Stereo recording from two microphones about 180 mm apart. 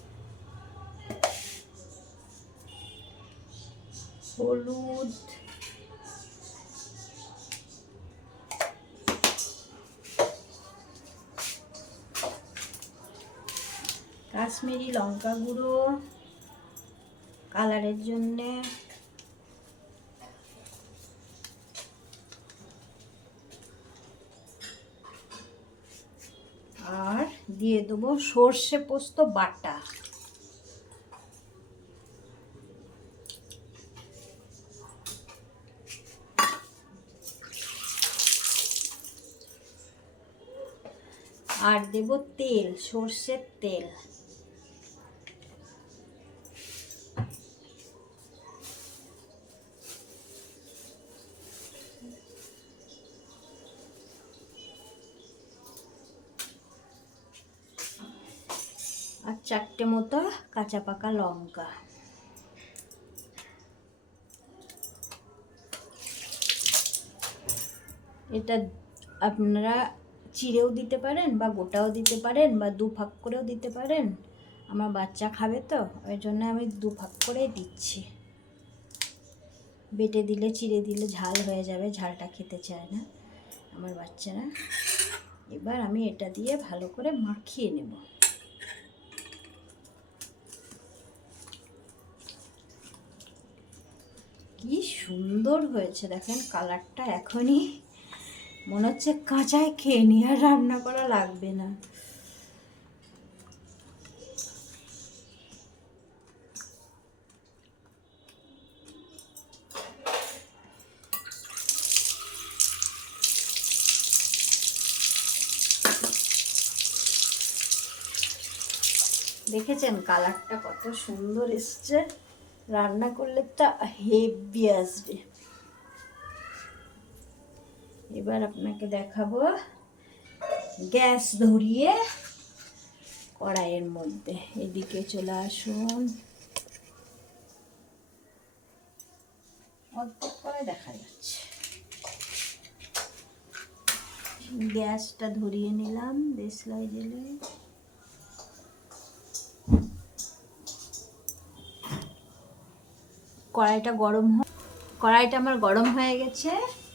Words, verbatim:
হলুদ, কাশ্মীরি লঙ্কা গুঁড়ো কালারের জন্যে, আর দিয়ে দেবো সর্ষে পোস্ত বাটা। আর দেব তেল, সর্ষের তেল। আর চারটে মতো কাঁচা পাকা লঙ্কা। এটা আপনারা চিড়েও দিতে পারেন বা গোটাও দিতে পারেন বা দু ভাগ করেও দিতে পারেন। আমার বাচ্চা খাবে তো ওই জন্য আমি দু ভাগ করেই দিচ্ছি। বেটে দিলে চিড়ে দিলে ঝাল হয়ে যাবে, ঝালটা খেতে চায় না আমার বাচ্চারা। এবার আমি এটা দিয়ে ভালো করে মাখিয়ে নেব। কি সুন্দর হয়েছে দেখেন কালারটা, এখনই মনে হচ্ছে কাঁচাই খেয়ে নি, আর রান্না করা লাগবে না। দেখেছেন কালারটা কত সুন্দর এসছে, রান্না করলে তা হেভি আসবে। এবার আপনাকে দেখাবো গ্যাস ধরিয়ে কড়াইয়ের মধ্যে। এদিকে চলে আসুন, অর্ধেক করে দেখা যাচ্ছে। গ্যাসটা ধরিয়ে নিলাম দেশলাই জেলে। কড়াইটা গরম কড়াইটা আমার গরম হয়ে গেছে।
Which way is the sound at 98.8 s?
35° left (ahead or behind).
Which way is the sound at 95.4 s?
35° left (ahead or behind).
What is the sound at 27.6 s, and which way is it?
Speech, 40° left (ahead or behind).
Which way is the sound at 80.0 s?
35° left (ahead or behind).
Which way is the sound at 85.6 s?
40° left (ahead or behind).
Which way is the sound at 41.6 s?
35° left (ahead or behind).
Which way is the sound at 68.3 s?
40° left (ahead or behind).